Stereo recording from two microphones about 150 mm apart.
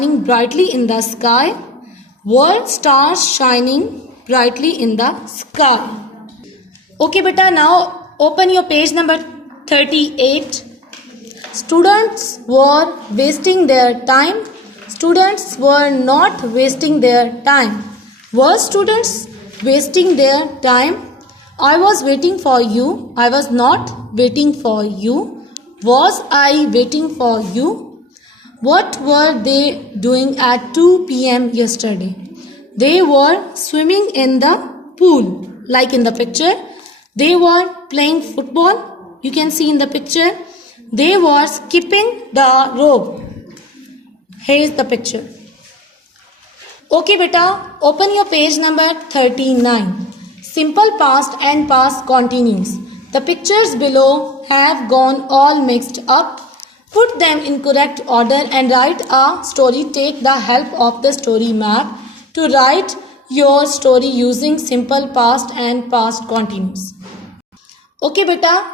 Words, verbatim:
shining brightly in the sky. World stars shining brightly in the sky. Okay beta, now open your page number thirty-eight. Students were wasting their time. Students were not wasting their time. Were students wasting their time? I was waiting for you. I was not waiting for you. Was I waiting for you? What were they doing at two p m yesterday? They were swimming in the pool, like in the picture. They were playing football. You can see in the picture. They were skipping the rope. Here is the picture. Okay beta, open your page number thirty-nine. Simple past and past continuous. The pictures below have gone all mixed up. Put them in correct order and write a story. Take the help of the story map to write your story using simple past and past continuous. Okay beta.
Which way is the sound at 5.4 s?
45° left (ahead or behind).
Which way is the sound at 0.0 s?
50° left (ahead or behind).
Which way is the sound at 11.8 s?
25° left (ahead or behind).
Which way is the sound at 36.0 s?
40° left (ahead or behind).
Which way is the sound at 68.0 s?
35° left (ahead or behind).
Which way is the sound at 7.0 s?
35° left (ahead or behind).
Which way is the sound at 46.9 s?
35° left (ahead or behind).